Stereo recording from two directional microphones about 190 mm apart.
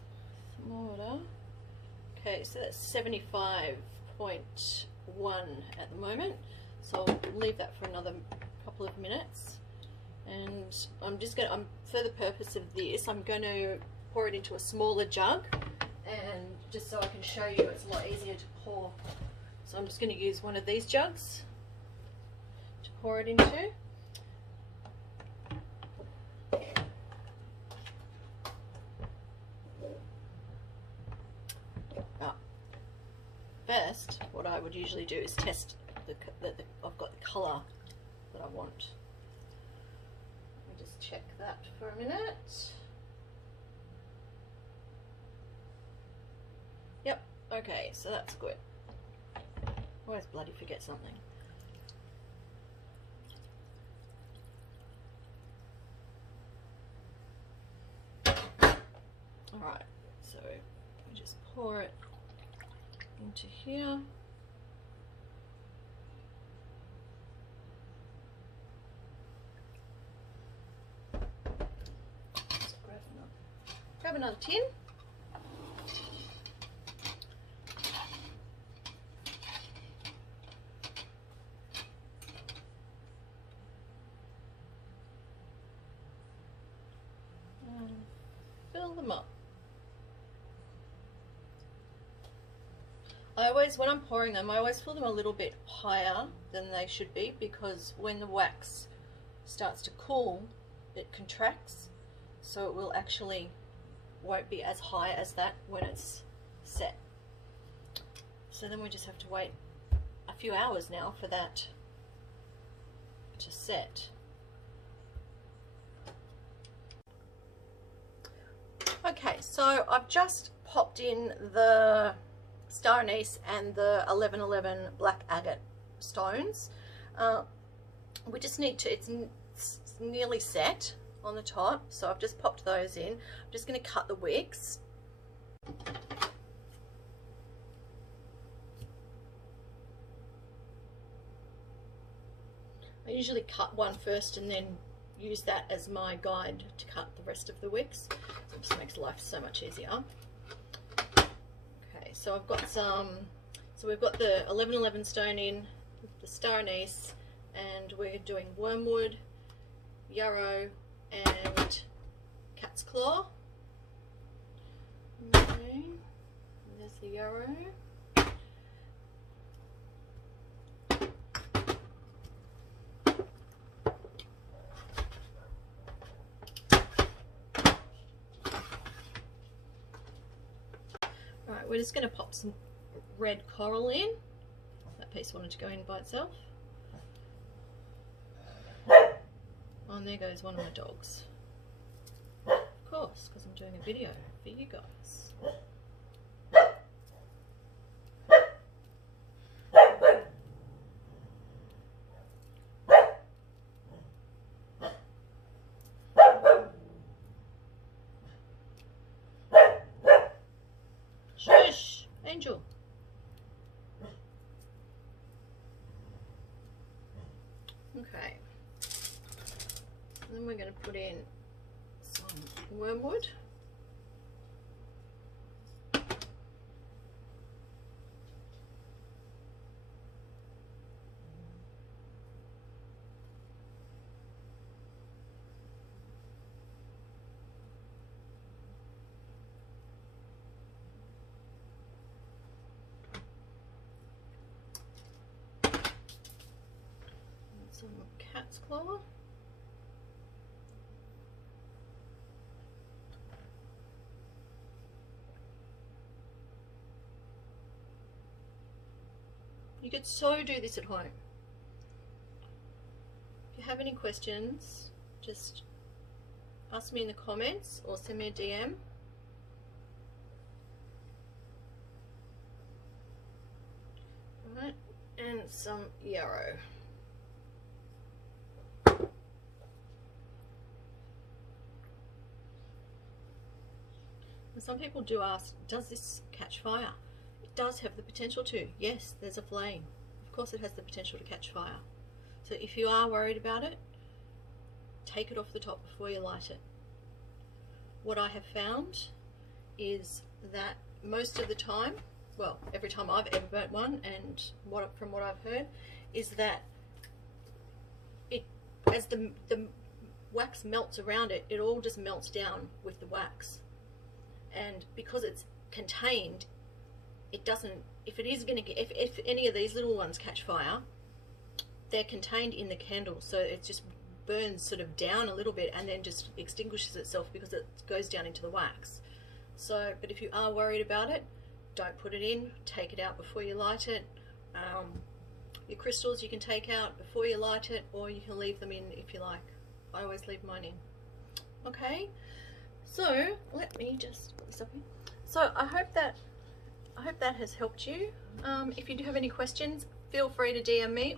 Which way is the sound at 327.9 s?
40° left (ahead or behind).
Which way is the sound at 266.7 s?
35° left (ahead or behind).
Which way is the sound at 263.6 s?
40° left (ahead or behind).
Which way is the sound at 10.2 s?
35° left (ahead or behind).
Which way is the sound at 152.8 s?
35° left (ahead or behind).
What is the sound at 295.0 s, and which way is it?
Speech, 35° left (ahead or behind).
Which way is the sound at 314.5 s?
40° left (ahead or behind).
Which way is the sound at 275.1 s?
45° left (ahead or behind).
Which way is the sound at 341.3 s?
40° left (ahead or behind).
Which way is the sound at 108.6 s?
30° left (ahead or behind).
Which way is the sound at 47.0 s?
35° left (ahead or behind).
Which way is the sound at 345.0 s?
Centre (ahead or behind).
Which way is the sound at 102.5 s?
25° left (ahead or behind).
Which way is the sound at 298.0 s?
35° left (ahead or behind).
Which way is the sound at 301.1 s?
40° left (ahead or behind).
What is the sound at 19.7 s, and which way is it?
A woman's voice, 45° left (ahead or behind).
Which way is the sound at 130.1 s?
5° right (ahead or behind).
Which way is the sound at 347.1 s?
Centre (ahead or behind).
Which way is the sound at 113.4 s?
30° left (ahead or behind).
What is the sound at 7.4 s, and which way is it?
A woman's voice, 35° left (ahead or behind).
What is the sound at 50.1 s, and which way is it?
Speech, 35° left (ahead or behind).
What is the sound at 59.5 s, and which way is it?
Speech, 35° left (ahead or behind).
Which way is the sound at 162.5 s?
35° left (ahead or behind).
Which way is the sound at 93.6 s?
30° left (ahead or behind).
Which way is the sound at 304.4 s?
45° left (ahead or behind).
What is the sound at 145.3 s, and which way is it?
Speech, 35° left (ahead or behind).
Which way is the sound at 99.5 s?
25° left (ahead or behind).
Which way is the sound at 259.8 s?
35° left (ahead or behind).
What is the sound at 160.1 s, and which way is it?
Speech, 35° left (ahead or behind).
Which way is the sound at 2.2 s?
35° left (ahead or behind).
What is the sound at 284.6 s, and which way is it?
Speech, 35° left (ahead or behind).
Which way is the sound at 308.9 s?
40° left (ahead or behind).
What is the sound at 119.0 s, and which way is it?
A woman's voice, centre (ahead or behind).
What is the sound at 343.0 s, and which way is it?
Speech, 50° left (ahead or behind).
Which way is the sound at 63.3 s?
30° left (ahead or behind).